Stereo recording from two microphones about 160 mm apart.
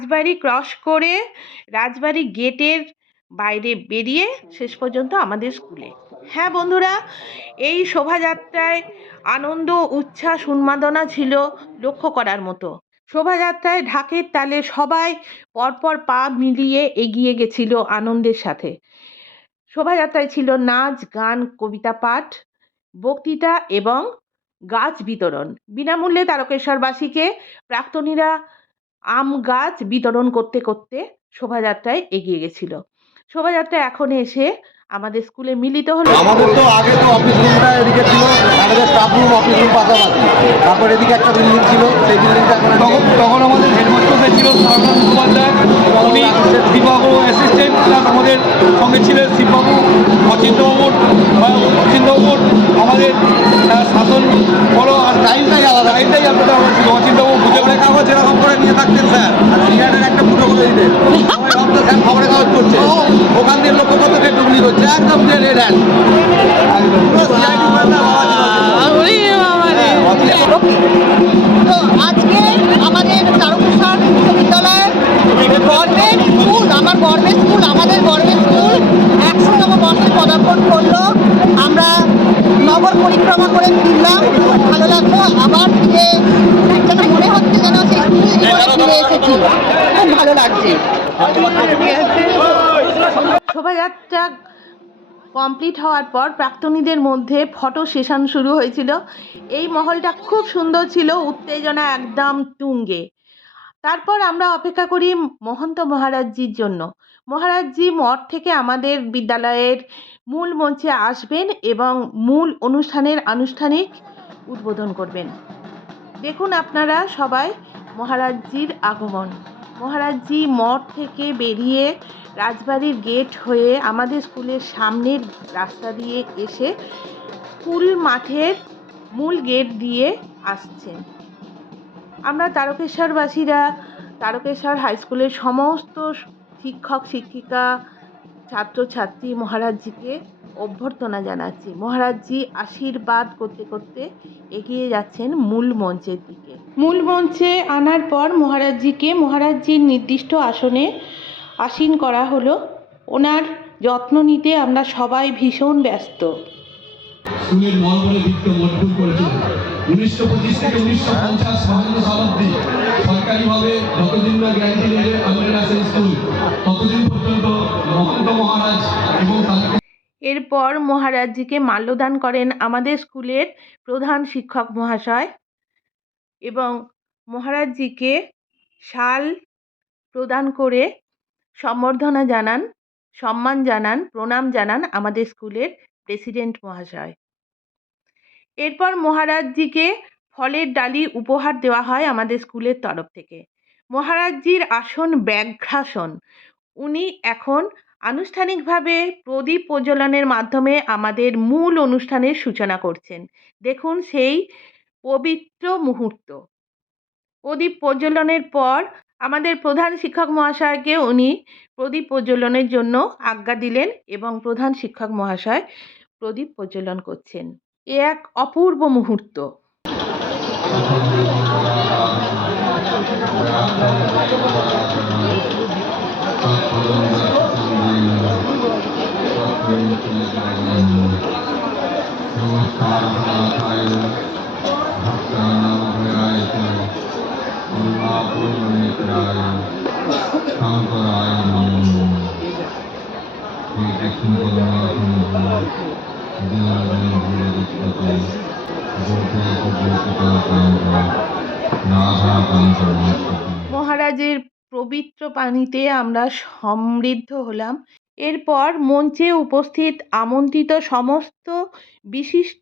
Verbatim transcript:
রাজবাড়ি cross করে রাজবাড়ি গেটের বাইরে বেরিয়ে শেষ পর্যন্ত আমাদের স্কুলে। হ্যাঁ বন্ধুরা, এই শোভাযাত্রায় আনন্দ উচ্ছ্বাস উন্মাদনা ছিল লক্ষ্য করার মতো। শোভাযাত্রায় ঢাকের তালে সবাই পরপর পা মিলিয়ে এগিয়ে গেছিল আনন্দের সাথে। শোভাযাত্রায় ছিল নাচ, গান, কবিতা পাঠ, বক্তৃতা এবং গাছ বিতরণ। বিনামূল্যে তারকেশ্বরবাসীকে প্রাক্তনীরা আম গাছ বিতরণ করতে করতে শোভাযাত্রায় এগিয়ে গেছিল। শোভাযাত্রা এখন এসে আমাদের স্কুলে মিলিত হলো। আমাদের তো আগে তো অফিস রুমটা এদিকে ছিল, আমাদের স্টাফ রুম অফিস রুম পাশাপাশি, তারপর এদিকে একটা বিল্ডিং ছিল, সেই বিল্ডিংটা তখন তখন আমাদের হেডমাস্টার ছিল সারদান মুখোপাধ্যায়, উনি দীপবাবু অ্যাসিস্ট্যান্ট, প্লাস আমাদের সঙ্গে ছিলেন শিববাবু, অচিন্তবাবুর অচিন্তবাবুর আমাদের শাসন বলো আর টাইমটাই আলাদা, টাইমটাই আলাদা ছিল। অচিন্তবাবু খবরের কাগজ এরকম করে নিয়ে থাকতেন স্যার, আর সিগারেটের একটা ফুটো করে দিতেন, সবাই ভাবতো স্যার খবরের কাগজ করছে, ওখান দিয়ে লক্ষ্য করতে ডুবলি করছে একদম তো আজকে আমাদের তারকেশ্বর বিশ্ববিদ্যালয় গর্বের স্কুল, আমার গর্বের স্কুল, আমাদের গর্বের স্কুল একশোতম বর্ষে পদার্পণ করলো। আমরা নগর পরিক্রমা করে ফিরলাম, খুব ভালো লাগলো। আবার ফিরে যেন মনে হচ্ছে যেন সেই স্কুল ফিরে এসেছি, খুব ভালো লাগছে। শোভাযাত্রা কমপ্লিট হওয়ার পর প্রাক্তনীদের মধ্যে ফটো সেশন শুরু হয়েছিল। এই মহলটা খুব সুন্দর ছিল, উত্তেজনা একদম তুঙ্গে। তারপর আমরা অপেক্ষা করি মহন্ত মহারাজজির জন্য। মহারাজজি মঠ থেকে আমাদের বিদ্যালয়ের মূল মঞ্চে আসবেন এবং মূল অনুষ্ঠানের আনুষ্ঠানিক উদ্বোধন করবেন। দেখুন আপনারা সবাই মহারাজজির আগমন। মহারাজজি মঠ থেকে বেরিয়ে রাজবাড়ির গেট হয়ে আমাদের স্কুলের সামনের রাস্তা দিয়ে এসে স্কুল মাঠের মূল গেট দিয়ে আসছেন। আমরা তারকেশ্বরবাসীরা তারকেশ্বর হাই স্কুলের সমস্ত শিক্ষক শিক্ষিকা ছাত্রছাত্রী মহারাজজিকে অভ্যর্থনা জানাচ্ছি। মহারাজজি আশীর্বাদ করতে করতে এগিয়ে যাচ্ছেন মূল মঞ্চের দিকে। মূল মঞ্চে আনার পর মহারাজজিকে মহারাজজির নির্দিষ্ট আসনে আসীন করা হলো। ওনার যত্ন নিতে আমরা সবাই ভীষণ ব্যস্ত। স্কুলের মহাবলে দীপ্ত মজবুত করেছিলেন। উনিশশো পঁচিশ থেকে উনিশশো পঞ্চাশ সাহান্ন শতাব্দী সরকারিভাবে যতদিন না গ্যারান্টি নেবে আন্ডার স্কুল ততদিন পর্যন্ত মহন্ত মহারাজ এবং এরপর মহারাজজিকে মাল্যদান করেন আমাদের স্কুলের প্রধান শিক্ষক মহাশয় এবং মহারাজজিকে শাল প্রদান করে সম্বর্ধনা জানান, সম্মান জানান, প্রণাম জানান আমাদের স্কুলের প্রেসিডেন্ট মহাশয়। এরপর মহারাজজিকে ফলের ডালি উপহার দেওয়া হয় আমাদের স্কুলের তরফ থেকে। মহারাজজির আসন ব্যাঘ্রাসন। উনি এখন আনুষ্ঠানিকভাবে প্রদীপ প্রজ্বলনের মাধ্যমে আমাদের মূল অনুষ্ঠানের সূচনা করছেন। দেখুন সেই পবিত্র মুহূর্ত। প্রদীপ প্রজ্বলনের পর আমাদের প্রধান শিক্ষক মহাশয়কে উনি প্রদীপ প্রজ্বলনের জন্য আজ্ঞা দিলেন এবং প্রধান শিক্ষক মহাশয় প্রদীপ প্রজ্বলন করছেন। এ এক অপূর্ব মুহূর্ত। মহারাজের পবিত্র পানিতে আমরা সমৃদ্ধ হলাম। এরপর মঞ্চে উপস্থিত আমন্ত্রিত সমস্ত বিশিষ্ট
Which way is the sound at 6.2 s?
25° left (ahead or behind).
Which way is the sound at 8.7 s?
40° right (ahead or behind).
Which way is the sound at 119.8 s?
15° left (ahead or behind).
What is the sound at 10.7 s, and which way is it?
Speech, 10° left (ahead or behind).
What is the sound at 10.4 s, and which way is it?
Speech, centre (ahead or behind).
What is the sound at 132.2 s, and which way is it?
Speech, 15° left (ahead or behind).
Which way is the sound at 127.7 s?
15° left (ahead or behind).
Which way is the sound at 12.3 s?
20° left (ahead or behind).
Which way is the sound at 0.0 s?
10° left (ahead or behind).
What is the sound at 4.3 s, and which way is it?
Speech, 15° left (ahead or behind).